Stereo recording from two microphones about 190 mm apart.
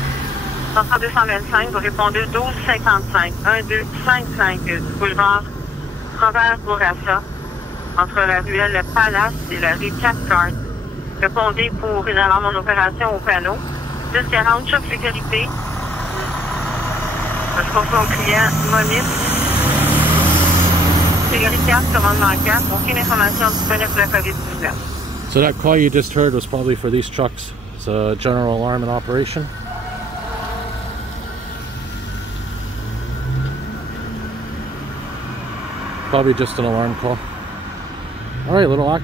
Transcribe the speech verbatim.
Centre deux cent vingt-cinq, vous répondez douze cinquante-cinq, un deux cinq cinq, boulevard Robert Bourassa, entre la ruelle Palace et la rue Cathcart. Répondez pour une alarme en opération au panneau. dix quarante, choc sécurité. Je confonds client, Monique. Sécurité quatre, commandement quatre. Aucune information disponible pour la COVID dix-neuf. So that call you just heard was probably for these trucks. It's a general alarm in operation. Probably just an alarm call. All right, little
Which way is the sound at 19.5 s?
5° right (ahead or behind).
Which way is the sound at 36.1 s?
30° right (ahead or behind).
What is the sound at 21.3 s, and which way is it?
Speech, centre (ahead or behind).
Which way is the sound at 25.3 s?
50° right (ahead or behind).